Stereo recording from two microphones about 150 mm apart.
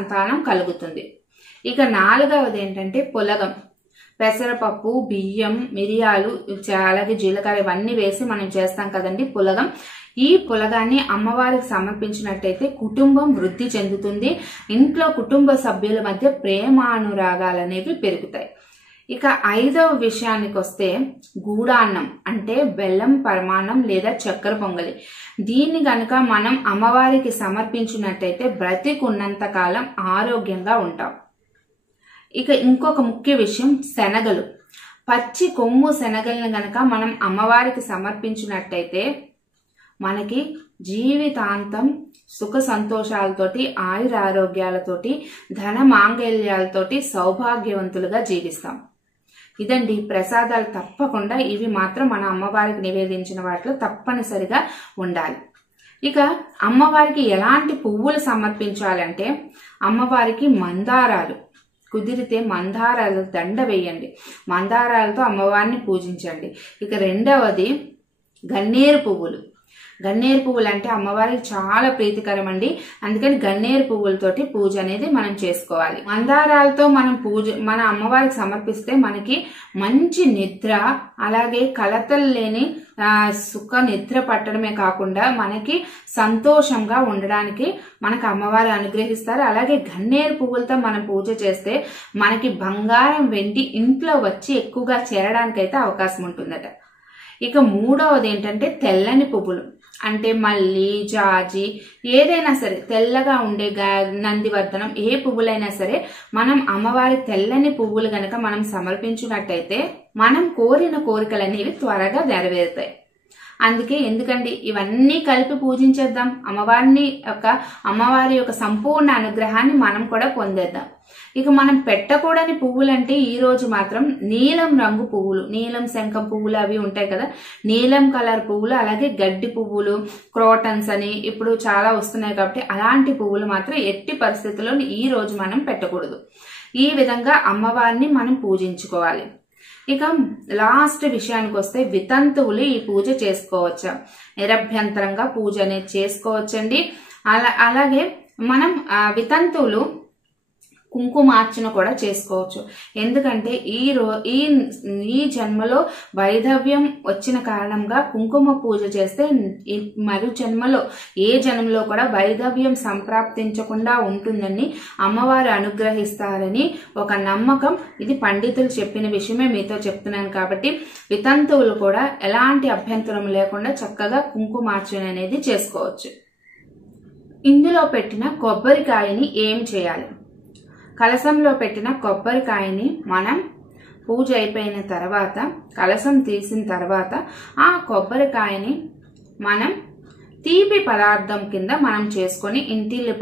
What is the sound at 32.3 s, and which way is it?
A woman's voice, 5° left (ahead or behind).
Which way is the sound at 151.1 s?
5° left (ahead or behind).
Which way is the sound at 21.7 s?
Centre (ahead or behind).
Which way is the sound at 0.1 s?
5° left (ahead or behind).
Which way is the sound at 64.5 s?
5° left (ahead or behind).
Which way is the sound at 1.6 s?
5° left (ahead or behind).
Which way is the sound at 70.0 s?
5° left (ahead or behind).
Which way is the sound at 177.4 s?
5° left (ahead or behind).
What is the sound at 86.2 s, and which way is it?
A woman's voice, 5° left (ahead or behind).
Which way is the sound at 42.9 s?
5° left (ahead or behind).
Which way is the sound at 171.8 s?
5° left (ahead or behind).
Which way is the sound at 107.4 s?
5° left (ahead or behind).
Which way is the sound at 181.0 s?
10° left (ahead or behind).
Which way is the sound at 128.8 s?
5° left (ahead or behind).